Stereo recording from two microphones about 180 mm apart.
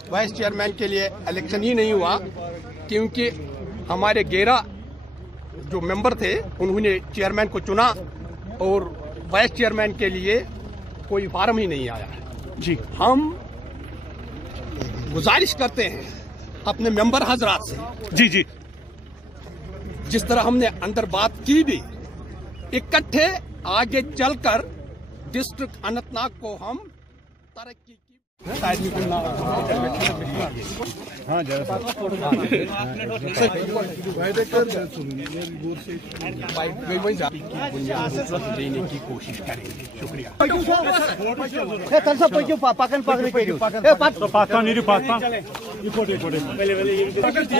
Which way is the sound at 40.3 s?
80° left.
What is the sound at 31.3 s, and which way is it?
Speech, 55° right (ahead or behind).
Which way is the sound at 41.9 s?
20° right (ahead or behind).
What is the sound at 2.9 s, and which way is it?
Speech, centre (ahead or behind).